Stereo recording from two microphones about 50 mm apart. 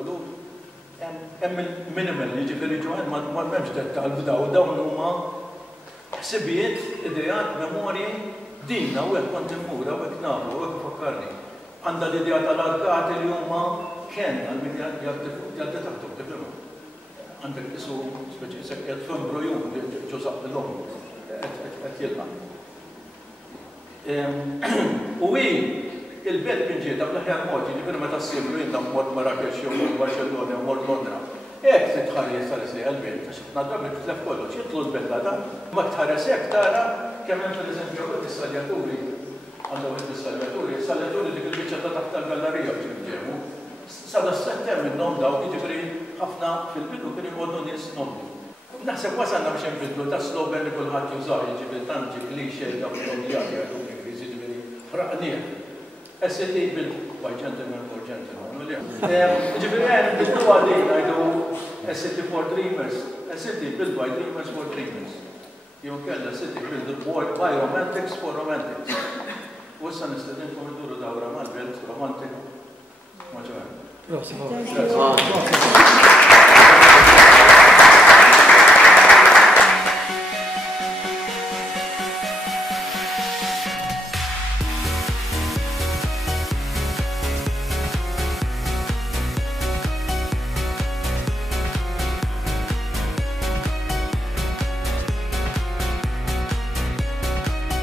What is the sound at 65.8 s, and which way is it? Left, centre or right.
A man's voice, centre.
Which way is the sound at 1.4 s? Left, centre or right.
Centre.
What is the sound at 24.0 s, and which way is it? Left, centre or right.
A man's voice, centre.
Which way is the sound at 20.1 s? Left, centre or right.
Centre.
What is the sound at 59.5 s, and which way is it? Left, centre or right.
A man's voice, centre.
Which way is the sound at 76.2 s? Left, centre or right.
Centre.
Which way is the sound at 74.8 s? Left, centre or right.
Centre.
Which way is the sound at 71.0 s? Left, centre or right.
Centre.